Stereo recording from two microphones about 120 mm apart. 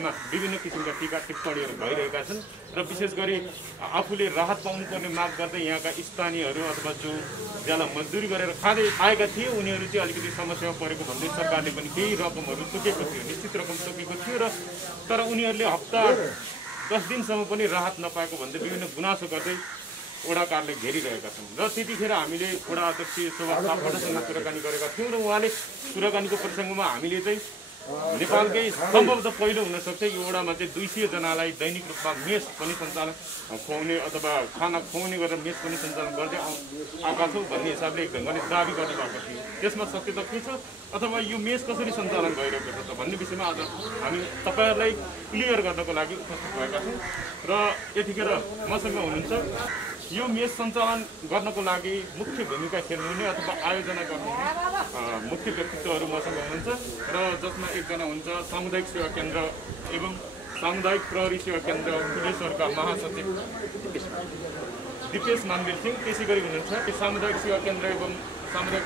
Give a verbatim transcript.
विभिन्न किसिमका टीका टिप्पणीहरू भइरहेका छन् र विशेष गरी आफूले राहत पाउनुपर्ने माग गर्दै यहाँका स्थानीयहरू अथवा जो ज्याला मजदुरी गरेर खाँदै आएका थिए उनीहरू चाहिँ अलिकति समस्यामा परेको भन्दै सरकारले पनि केही रकमहरू तोकेको थियो, निश्चित रकम तोकेको थियो र तर उनीहरूले हप्ता दस दिनसम्म पनि राहत नपाएको भन्दै विभिन्न गुनासो गर्दै वडा कार्यालय घेरिरहेका छन् र त्यतिखेर हामीले वडा अध्यक्ष शोभा थापासँग कुराकानी गरेका थियौँ र उहाँले कुराकानीको प्रसङ्गमा हामीले चाहिँ नेपालकै सम्भवतः पहिलो हुनसक्छ यो वडामा चाहिँ दुई सय जनालाई दैनिक रूपमा मेस पनि सञ्चालन खुवाउने अथवा खाना खुवाउने गरेर मेस पनि सञ्चालन गर्दै आएका छौँ भन्ने हिसाबले एक ढङ्गले दाबी गर्नुभएको थियो। त्यसमा सत्यता के छ अथवा यो मेस कसरी सञ्चालन भइरहेको छ त भन्ने विषयमा आज हामी तपाईँहरूलाई क्लियर गर्नको लागि उपस्थित भएका छौँ र यतिखेर मसँग हुनुहुन्छ यो मेस सञ्चालन गर्नको लागि मुख्य भूमिका खेल्नुहुने अथवा आयोजना गर्नुहुने मुख्य व्यक्तित्वहरू मसँग हुनुहुन्छ र जसमा एकजना हुन्छ सामुदायिक सेवा केन्द्र एवं सामुदायिक प्रहरी सेवा केन्द्र पुलिसहरूका महासचिव दिपेश मानवीर सिंह, त्यसै गरी हुनुहुन्छ सामुदायिक सेवा केन्द्र एवं सामुदायिक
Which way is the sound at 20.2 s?
20° right (ahead or behind).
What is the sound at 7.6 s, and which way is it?
Speech, 15° right (ahead or behind).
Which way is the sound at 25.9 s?
15° right (ahead or behind).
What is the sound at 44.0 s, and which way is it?
Speech, 15° right (ahead or behind).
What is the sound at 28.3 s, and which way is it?
Speech, 15° right (ahead or behind).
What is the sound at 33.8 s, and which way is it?
Speech, 15° right (ahead or behind).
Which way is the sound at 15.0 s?
15° right (ahead or behind).